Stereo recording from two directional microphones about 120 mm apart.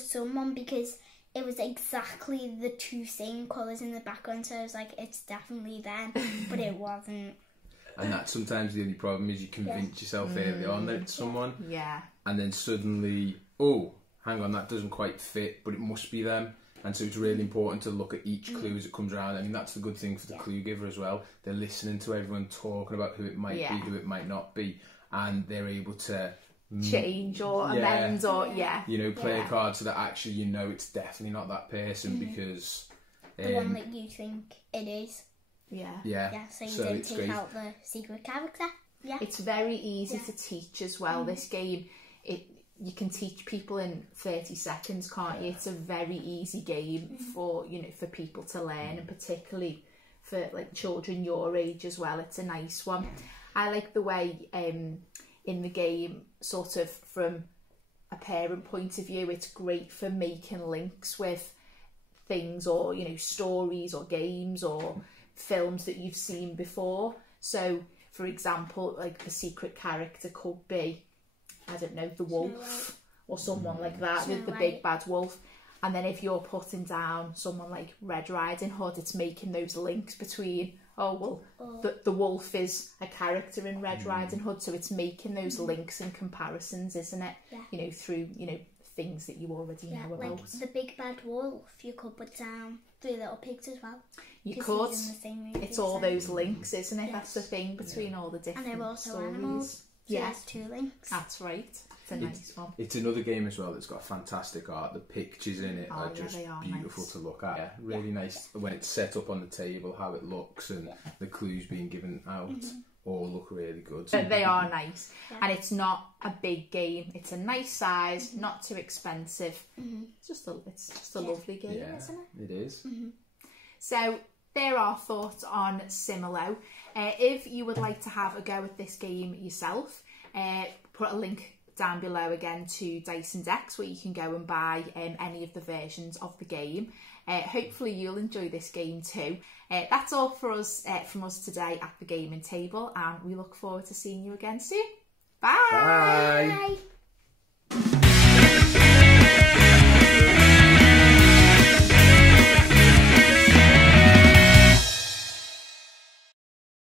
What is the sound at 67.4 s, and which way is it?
Speech, 25° left (ahead or behind).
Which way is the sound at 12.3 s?
35° right (ahead or behind).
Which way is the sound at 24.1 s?
30° right (ahead or behind).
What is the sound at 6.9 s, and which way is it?
A woman's voice, centre (ahead or behind).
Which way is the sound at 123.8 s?
25° left (ahead or behind).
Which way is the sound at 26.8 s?
20° left (ahead or behind).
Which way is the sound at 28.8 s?
20° right (ahead or behind).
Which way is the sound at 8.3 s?
20° right (ahead or behind).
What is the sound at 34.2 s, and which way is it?
Speech, centre (ahead or behind).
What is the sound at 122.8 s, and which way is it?
Speech, centre (ahead or behind).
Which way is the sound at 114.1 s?
20° left (ahead or behind).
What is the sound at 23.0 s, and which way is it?
Speech, 25° right (ahead or behind).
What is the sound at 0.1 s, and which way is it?
A woman's voice, centre (ahead or behind).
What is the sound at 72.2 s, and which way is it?
A man's voice, 15° left (ahead or behind).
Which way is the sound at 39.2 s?
20° left (ahead or behind).